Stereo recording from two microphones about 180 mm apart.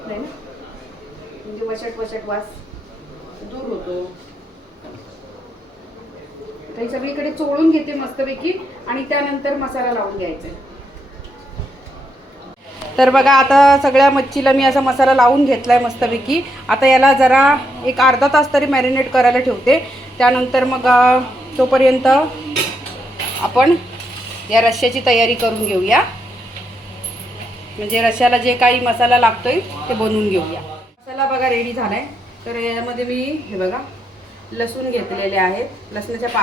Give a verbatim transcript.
नाही ना, म्हणजे वचट वचट वास दूर होतो. तर सगळीकडे चोळून घेते मस्तपैकी आणि त्यानंतर मसाला लावून घ्यायचा. तर बघा आता सगळ्या मच्छीला मी असा मसाला लावून घेतला आहे मस्तपैकी. आता याला जरा एक अर्धा तास तरी मॅरिनेट करायला ठेवते. त्यानंतर मग तोपर्यंत आपण या रश्श्याची तयारी करून घेऊया. म्हणजे रश्श्याला जे काही मसाला लागतोय ते बनवून घेऊया. मसाला बघा रेडी झाला आहे. तर यामध्ये मी हे बघा लसूण घेतलेले आहेत, लसणाच्या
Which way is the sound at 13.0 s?
Centre (ahead or behind).